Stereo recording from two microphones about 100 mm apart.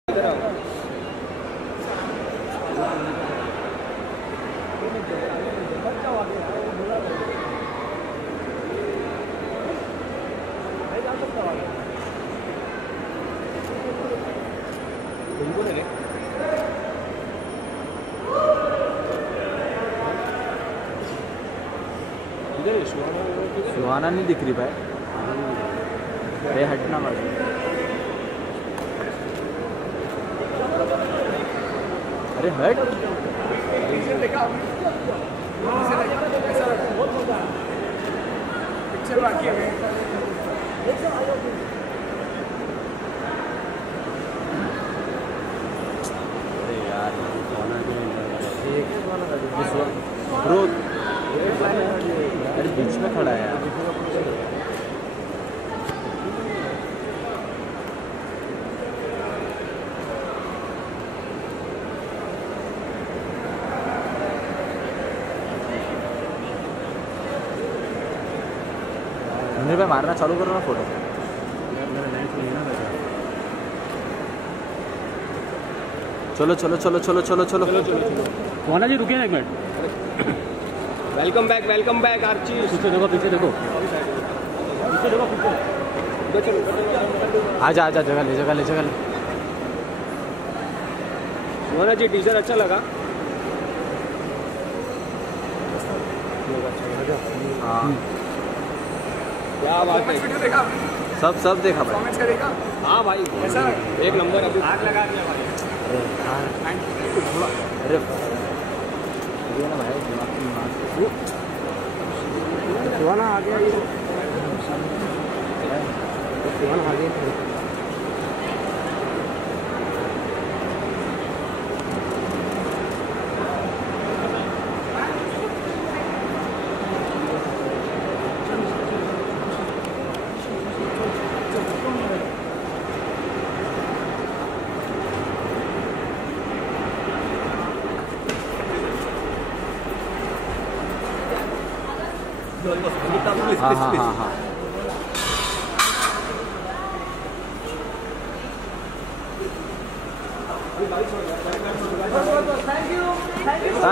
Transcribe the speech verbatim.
सुहाना नहीं दिख रही भाई, अरे हटना भाई। अरे हट, पिक्चर बाकी है। अरे यार ब्रो अरे बीच में खड़ा है यार। मुझे पे मारना चालू करो ना फोटो। चलो चलो चलो चलो चलो चलो चलो चलो मोहना जी रुकिए एक minute. Welcome back welcome back Archie. पीछे देखो पीछे देखो पीछे देखो पीछे। आजा आजा जगह ले जगह ले जगह ले। मोहना जी टीजर अच्छा लगा? हाँ क्या बात है। सब सब देखा भाई। कमेंट्स करेगा? हाँ भाई ऐसा एक नंबर। अभी आग लगा दिया भाई। अरे ये ना भाई दिमाग की मार सुहाना आ गया। ये सुहाना आ गया। हाँ हाँ हाँ हाँ थैंक यू थैंक यू।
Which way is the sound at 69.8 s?
Centre (ahead or behind).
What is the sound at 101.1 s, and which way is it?
Speech, centre (ahead or behind).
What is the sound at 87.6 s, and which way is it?
Speech, 5° left (ahead or behind).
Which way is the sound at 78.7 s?
35° right (ahead or behind).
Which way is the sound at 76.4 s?
5° left (ahead or behind).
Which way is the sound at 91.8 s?
65° left (ahead or behind).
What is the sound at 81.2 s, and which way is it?
A man's voice, 65° left (ahead or behind).